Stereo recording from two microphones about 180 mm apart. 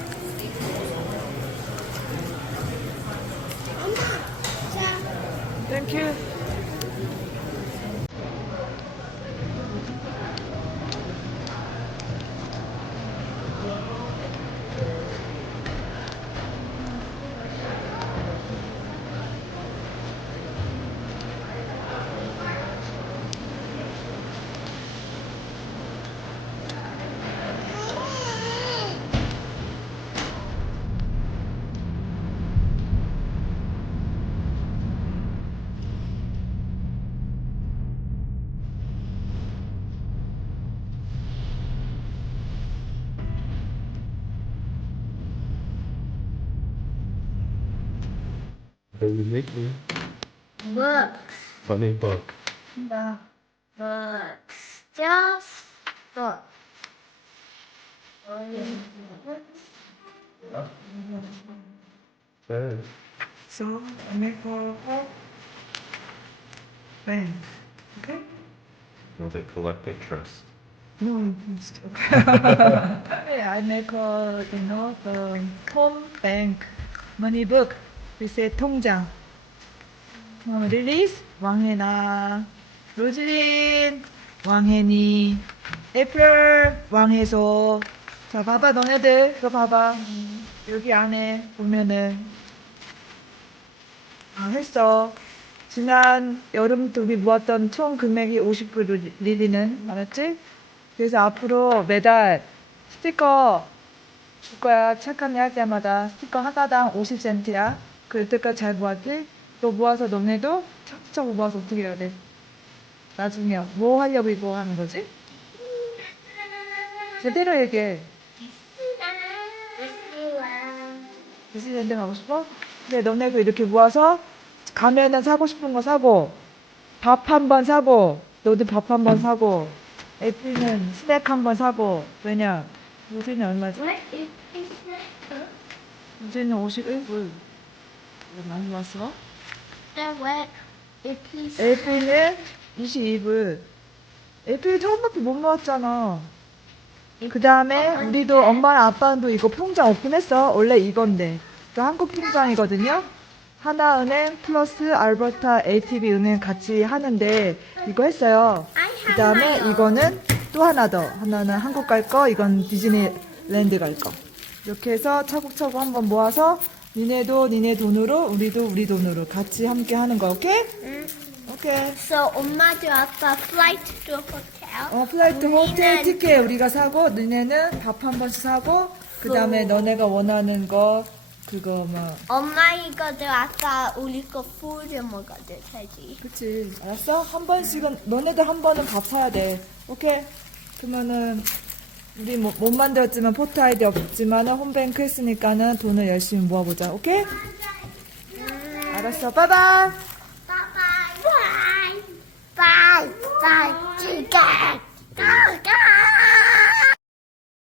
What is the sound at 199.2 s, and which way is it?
Speech, 20° right (ahead or behind).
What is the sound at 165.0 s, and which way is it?
Speech, 15° right (ahead or behind).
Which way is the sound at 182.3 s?
5° right (ahead or behind).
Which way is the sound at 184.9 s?
15° left (ahead or behind).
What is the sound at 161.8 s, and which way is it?
Speech, 15° right (ahead or behind).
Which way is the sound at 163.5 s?
30° right (ahead or behind).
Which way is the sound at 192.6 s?
45° right (ahead or behind).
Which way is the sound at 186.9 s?
45° right (ahead or behind).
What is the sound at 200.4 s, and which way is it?
Water, 55° right (ahead or behind).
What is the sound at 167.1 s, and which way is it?
Speech, 30° right (ahead or behind).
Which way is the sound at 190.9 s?
50° right (ahead or behind).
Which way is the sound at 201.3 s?
70° left (ahead or behind).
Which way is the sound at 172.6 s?
50° left (ahead or behind).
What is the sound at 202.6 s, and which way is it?
A child's voice, 15° right (ahead or behind).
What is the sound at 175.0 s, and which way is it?
A woman's voice, 60° right (ahead or behind).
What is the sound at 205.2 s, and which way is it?
Speech, 15° right (ahead or behind).